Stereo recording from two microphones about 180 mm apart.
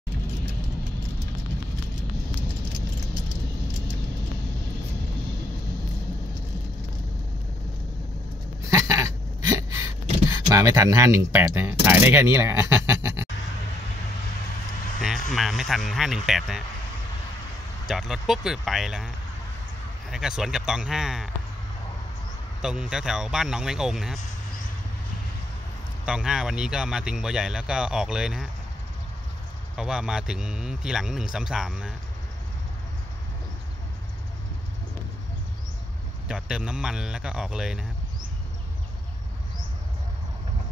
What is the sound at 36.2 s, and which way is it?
Speech, 5° right (ahead or behind).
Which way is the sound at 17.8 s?
Centre (ahead or behind).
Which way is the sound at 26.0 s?
5° right (ahead or behind).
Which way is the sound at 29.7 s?
5° right (ahead or behind).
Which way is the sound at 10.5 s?
20° right (ahead or behind).